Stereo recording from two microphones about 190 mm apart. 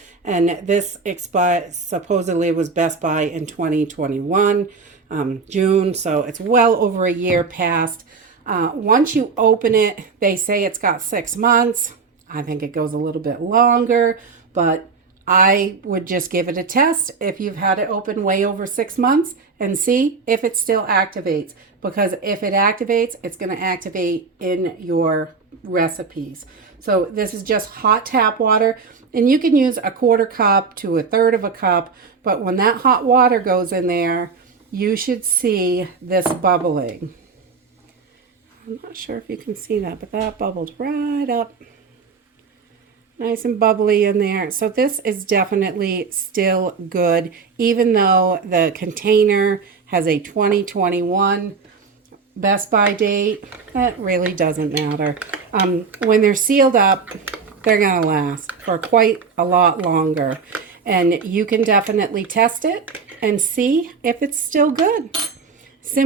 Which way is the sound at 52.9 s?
45° right (ahead or behind).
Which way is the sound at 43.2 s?
50° right (ahead or behind).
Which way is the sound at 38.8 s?
50° right (ahead or behind).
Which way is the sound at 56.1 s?
45° right (ahead or behind).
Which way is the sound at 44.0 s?
50° right (ahead or behind).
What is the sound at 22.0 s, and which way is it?
Speech, 45° right (ahead or behind).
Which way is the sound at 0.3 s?
40° right (ahead or behind).